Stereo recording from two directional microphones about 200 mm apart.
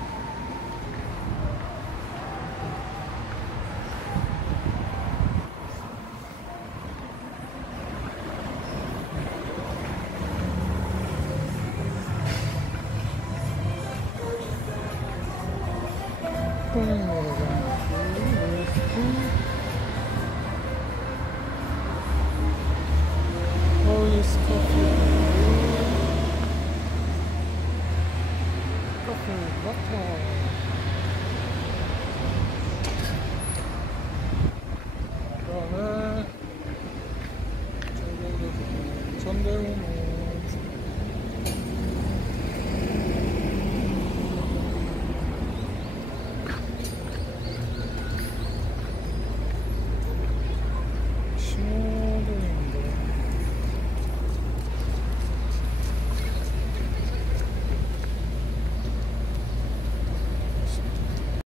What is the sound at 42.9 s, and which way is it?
Vehicle, 45° left (ahead or behind).